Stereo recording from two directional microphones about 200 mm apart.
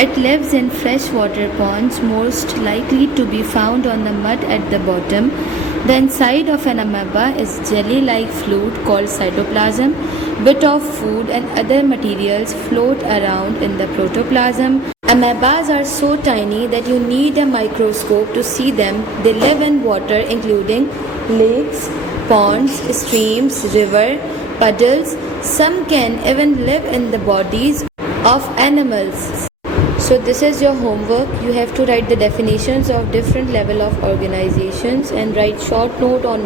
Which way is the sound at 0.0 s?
35° right (ahead or behind).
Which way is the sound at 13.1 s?
30° right (ahead or behind).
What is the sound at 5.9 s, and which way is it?
A woman's voice, 35° right (ahead or behind).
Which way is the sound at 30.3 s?
35° right (ahead or behind).